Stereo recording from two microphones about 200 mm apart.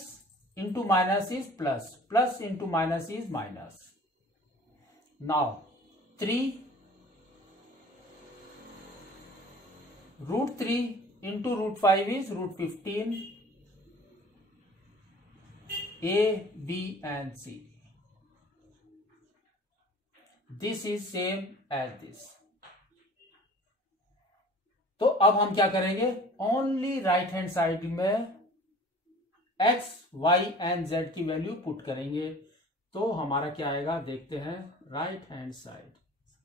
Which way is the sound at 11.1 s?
15° left (ahead or behind).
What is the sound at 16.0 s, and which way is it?
Speech, 10° left (ahead or behind).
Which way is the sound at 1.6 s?
15° left (ahead or behind).